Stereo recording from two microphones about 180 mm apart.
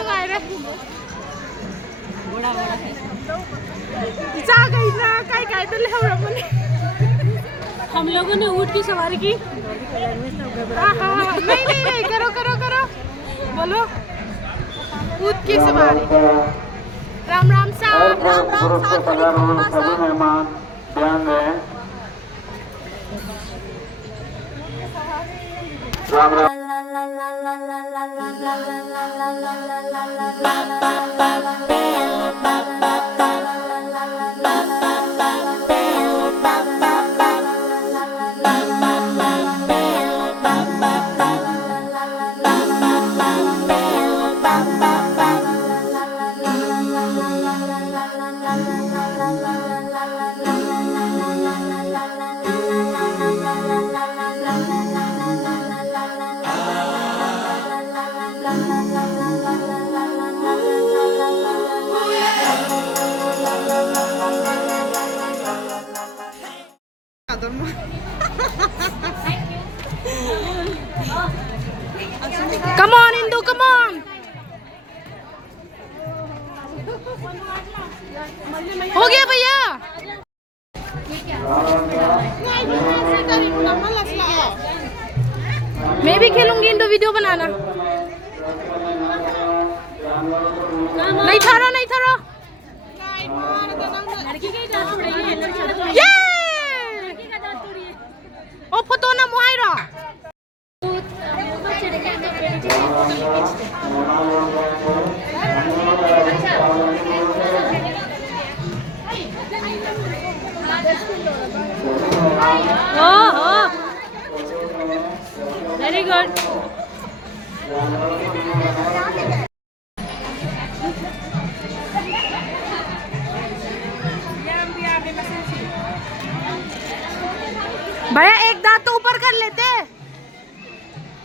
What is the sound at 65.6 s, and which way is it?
Music, centre (ahead or behind).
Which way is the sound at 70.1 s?
40° right (ahead or behind).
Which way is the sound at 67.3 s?
75° right (ahead or behind).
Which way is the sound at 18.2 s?
20° right (ahead or behind).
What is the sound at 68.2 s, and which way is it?
Music, 70° right (ahead or behind).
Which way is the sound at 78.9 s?
Centre (ahead or behind).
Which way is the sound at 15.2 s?
Centre (ahead or behind).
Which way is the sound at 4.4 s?
15° right (ahead or behind).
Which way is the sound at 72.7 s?
5° right (ahead or behind).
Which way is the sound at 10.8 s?
10° right (ahead or behind).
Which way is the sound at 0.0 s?
Centre (ahead or behind).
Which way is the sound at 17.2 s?
Centre (ahead or behind).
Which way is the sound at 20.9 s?
5° left (ahead or behind).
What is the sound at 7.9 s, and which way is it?
Speech, 25° left (ahead or behind).